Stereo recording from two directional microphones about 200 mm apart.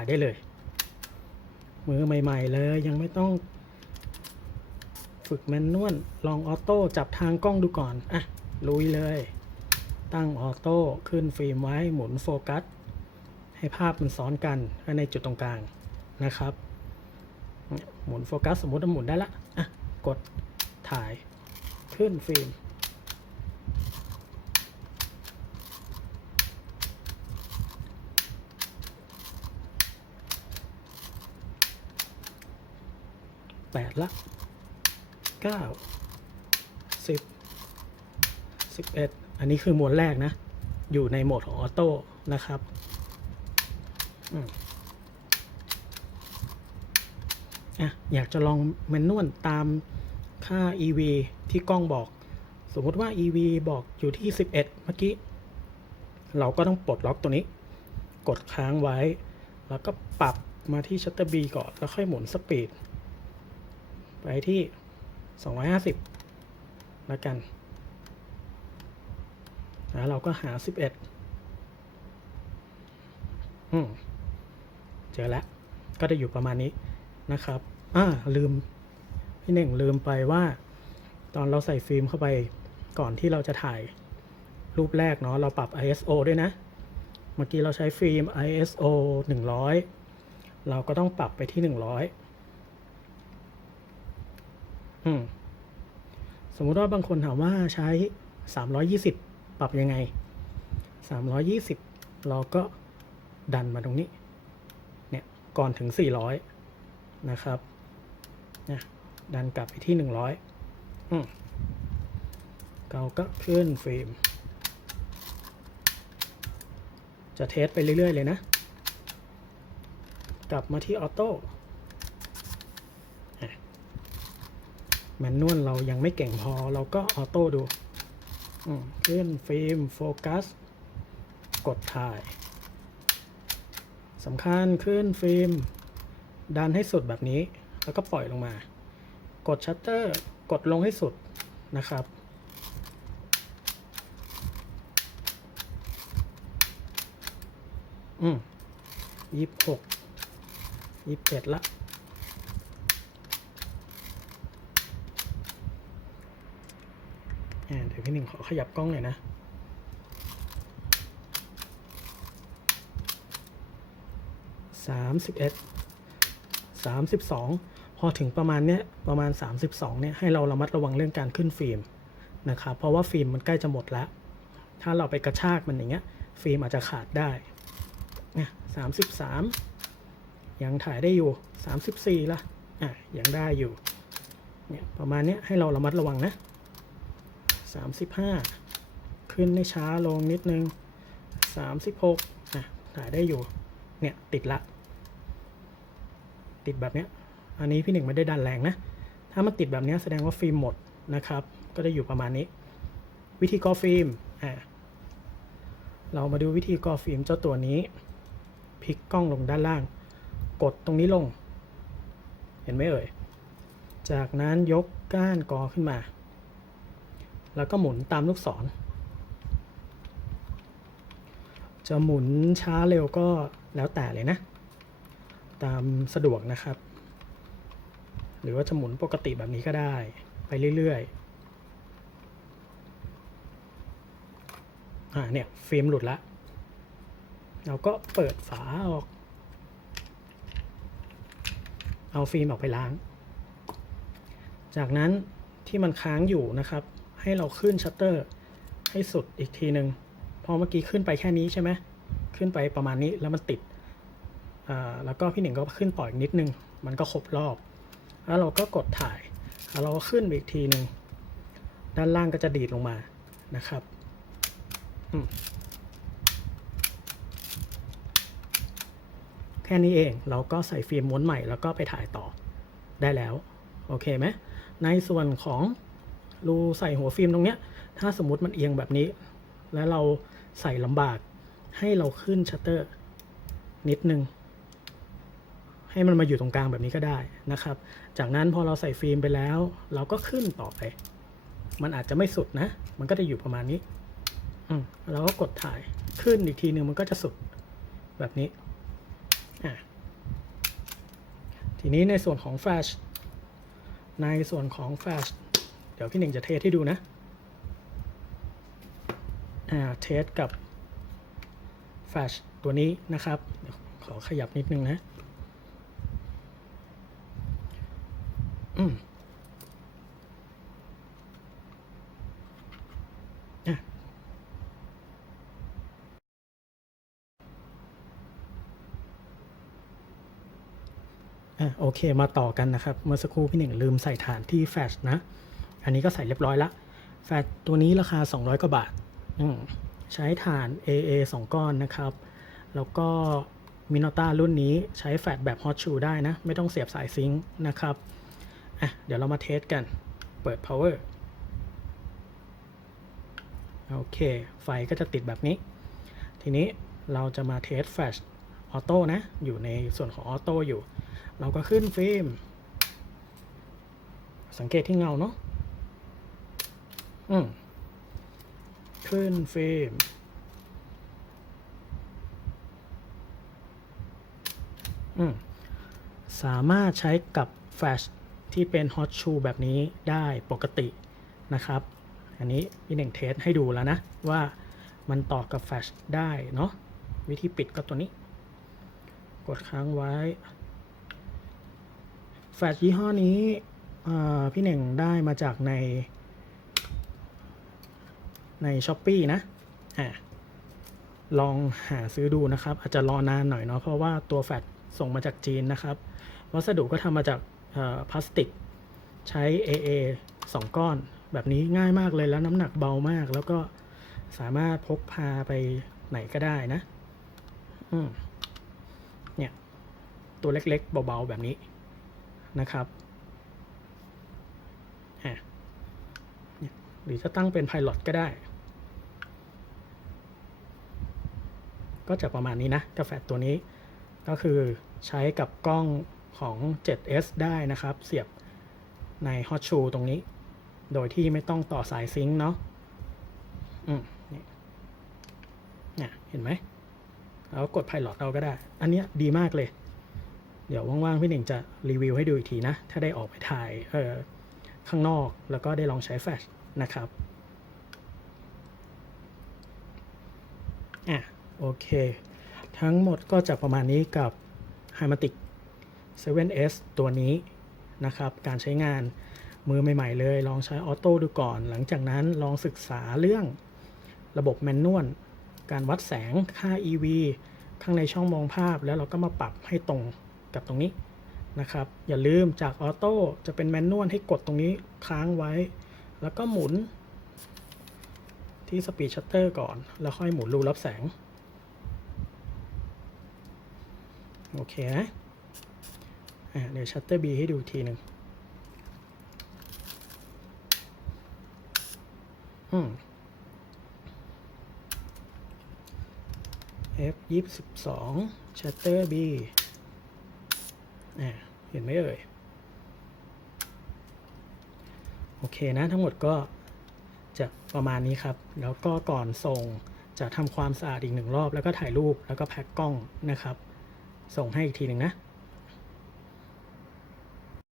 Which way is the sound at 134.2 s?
5° left (ahead or behind).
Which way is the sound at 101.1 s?
10° left (ahead or behind).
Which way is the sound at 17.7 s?
5° left (ahead or behind).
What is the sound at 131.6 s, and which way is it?
Speech, 5° left (ahead or behind).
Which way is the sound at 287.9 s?
10° left (ahead or behind).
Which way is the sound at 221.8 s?
5° left (ahead or behind).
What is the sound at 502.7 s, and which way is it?
Speech, centre (ahead or behind).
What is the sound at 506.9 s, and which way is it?
Speech, centre (ahead or behind).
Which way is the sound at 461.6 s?
10° left (ahead or behind).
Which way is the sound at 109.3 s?
10° left (ahead or behind).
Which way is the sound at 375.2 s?
5° left (ahead or behind).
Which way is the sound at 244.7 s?
5° left (ahead or behind).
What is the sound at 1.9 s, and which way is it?
Speech, 10° left (ahead or behind).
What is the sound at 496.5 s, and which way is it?
Speech, 5° left (ahead or behind).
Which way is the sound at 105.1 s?
10° left (ahead or behind).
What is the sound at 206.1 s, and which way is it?
Speech, 10° left (ahead or behind).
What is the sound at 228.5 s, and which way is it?
Speech, 5° left (ahead or behind).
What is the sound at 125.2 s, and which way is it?
Speech, 10° left (ahead or behind).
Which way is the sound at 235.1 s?
5° left (ahead or behind).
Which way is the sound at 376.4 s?
10° left (ahead or behind).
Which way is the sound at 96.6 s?
5° left (ahead or behind).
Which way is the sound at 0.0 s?
5° left (ahead or behind).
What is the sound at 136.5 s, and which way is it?
Speech, 5° left (ahead or behind).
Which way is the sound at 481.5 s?
5° left (ahead or behind).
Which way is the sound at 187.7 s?
10° left (ahead or behind).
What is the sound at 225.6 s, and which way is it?
Speech, 10° left (ahead or behind).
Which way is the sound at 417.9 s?
5° left (ahead or behind).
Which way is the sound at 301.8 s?
5° left (ahead or behind).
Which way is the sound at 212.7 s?
10° left (ahead or behind).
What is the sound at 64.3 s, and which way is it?
Speech, centre (ahead or behind).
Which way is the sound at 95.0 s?
5° left (ahead or behind).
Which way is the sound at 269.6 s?
10° left (ahead or behind).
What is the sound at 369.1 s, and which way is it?
Speech, 5° left (ahead or behind).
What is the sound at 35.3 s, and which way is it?
Speech, 5° left (ahead or behind).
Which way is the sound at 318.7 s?
5° left (ahead or behind).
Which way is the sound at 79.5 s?
10° left (ahead or behind).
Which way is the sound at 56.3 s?
5° left (ahead or behind).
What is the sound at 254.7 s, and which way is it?
Speech, 5° left (ahead or behind).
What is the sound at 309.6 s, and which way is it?
Speech, 5° left (ahead or behind).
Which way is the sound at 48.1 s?
5° left (ahead or behind).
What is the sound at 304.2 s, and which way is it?
Speech, 5° left (ahead or behind).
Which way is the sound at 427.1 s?
10° left (ahead or behind).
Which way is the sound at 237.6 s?
5° left (ahead or behind).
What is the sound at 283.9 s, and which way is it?
Speech, 10° left (ahead or behind).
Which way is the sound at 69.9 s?
5° left (ahead or behind).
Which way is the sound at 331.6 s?
20° left (ahead or behind).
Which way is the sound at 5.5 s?
5° left (ahead or behind).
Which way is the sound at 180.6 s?
10° left (ahead or behind).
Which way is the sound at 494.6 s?
5° left (ahead or behind).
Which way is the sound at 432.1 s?
5° left (ahead or behind).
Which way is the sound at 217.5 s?
5° left (ahead or behind).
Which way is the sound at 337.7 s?
20° left (ahead or behind).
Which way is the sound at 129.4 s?
5° left (ahead or behind).